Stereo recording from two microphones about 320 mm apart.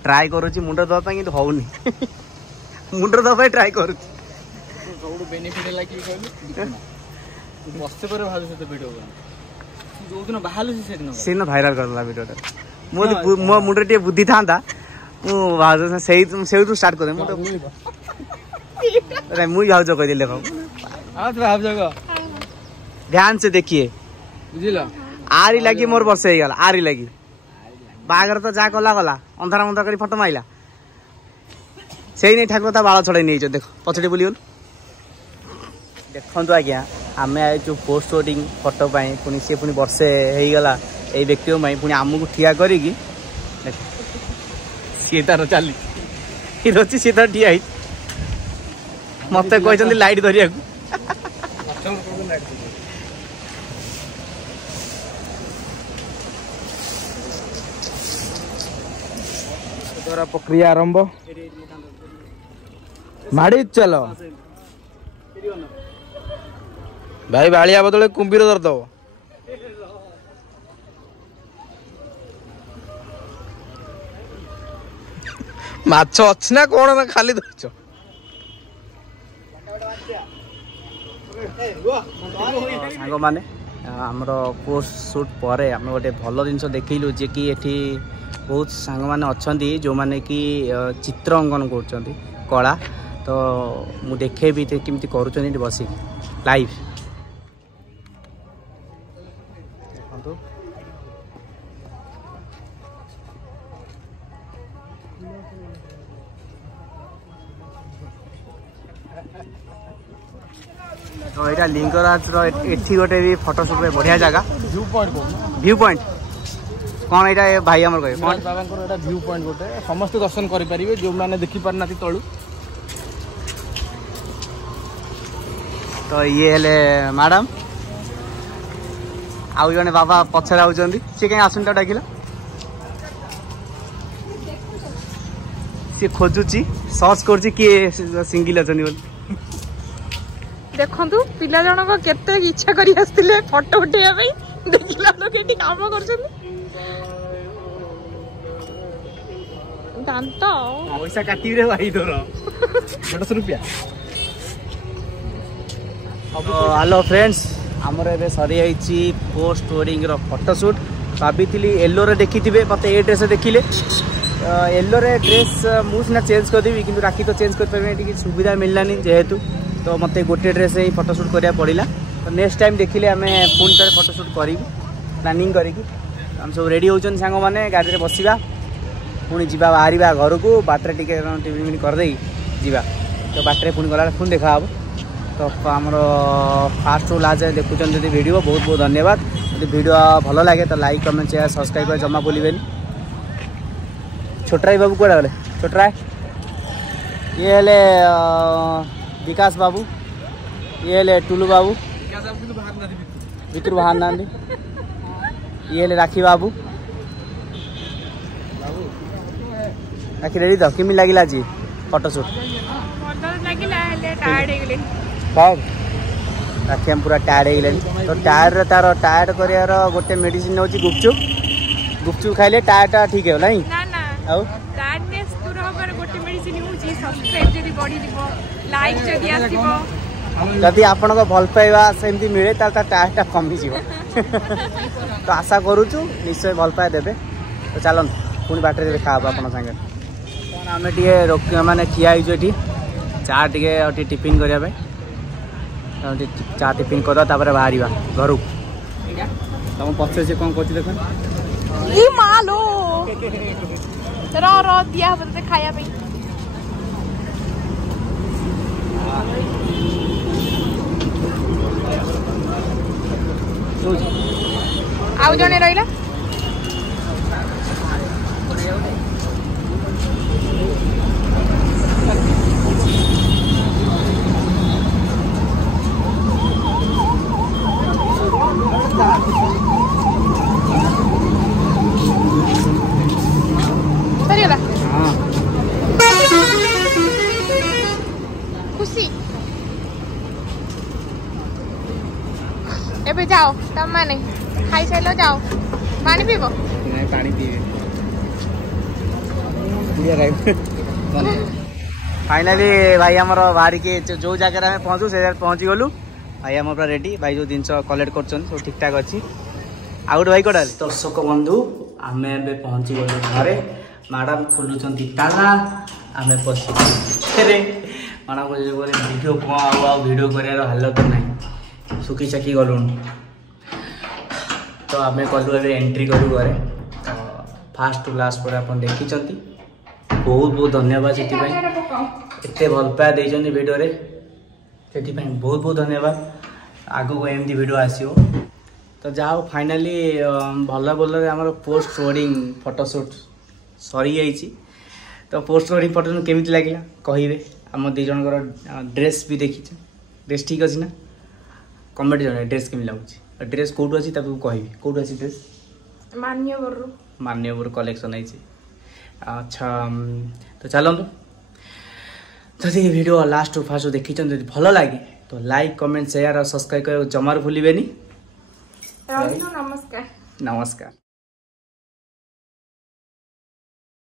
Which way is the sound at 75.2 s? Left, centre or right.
Centre.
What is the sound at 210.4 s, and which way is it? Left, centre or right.
Speech, centre.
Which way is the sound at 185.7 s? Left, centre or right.
Centre.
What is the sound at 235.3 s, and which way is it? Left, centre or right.
Speech, centre.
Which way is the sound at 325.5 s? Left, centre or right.
Centre.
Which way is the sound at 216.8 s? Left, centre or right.
Centre.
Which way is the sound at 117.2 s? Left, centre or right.
Centre.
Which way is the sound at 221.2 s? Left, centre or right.
Left.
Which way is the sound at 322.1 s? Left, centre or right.
Centre.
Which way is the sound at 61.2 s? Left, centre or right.
Centre.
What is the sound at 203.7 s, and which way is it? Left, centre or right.
Speech, centre.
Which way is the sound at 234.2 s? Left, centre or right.
Centre.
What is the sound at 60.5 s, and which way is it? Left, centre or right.
Speech, right.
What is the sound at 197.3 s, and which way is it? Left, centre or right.
Speech, centre.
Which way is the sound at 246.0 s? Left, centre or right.
Centre.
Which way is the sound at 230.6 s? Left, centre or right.
Centre.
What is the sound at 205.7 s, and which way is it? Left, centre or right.
Speech, centre.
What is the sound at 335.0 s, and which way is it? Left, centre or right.
A man's voice, centre.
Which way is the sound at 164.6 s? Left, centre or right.
Centre.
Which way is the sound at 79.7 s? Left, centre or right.
Right.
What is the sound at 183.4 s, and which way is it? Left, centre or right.
Speech, centre.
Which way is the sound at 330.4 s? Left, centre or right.
Centre.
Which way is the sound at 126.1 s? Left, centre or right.
Centre.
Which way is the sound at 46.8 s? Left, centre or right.
Centre.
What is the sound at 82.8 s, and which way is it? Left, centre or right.
Speech, centre.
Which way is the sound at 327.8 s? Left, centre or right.
Centre.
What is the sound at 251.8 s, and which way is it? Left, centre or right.
Speech, centre.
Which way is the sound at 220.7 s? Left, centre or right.
Left.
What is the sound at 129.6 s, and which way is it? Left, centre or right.
Speech, centre.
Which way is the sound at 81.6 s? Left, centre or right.
Right.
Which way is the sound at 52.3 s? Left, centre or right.
Left.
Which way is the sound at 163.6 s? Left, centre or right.
Centre.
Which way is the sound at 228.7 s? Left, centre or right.
Centre.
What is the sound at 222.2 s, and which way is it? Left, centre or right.
Speech, centre.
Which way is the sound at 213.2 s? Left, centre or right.
Centre.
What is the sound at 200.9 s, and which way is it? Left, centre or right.
Speech, centre.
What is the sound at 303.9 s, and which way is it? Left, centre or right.
Speech, centre.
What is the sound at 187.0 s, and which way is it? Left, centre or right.
Speech, centre.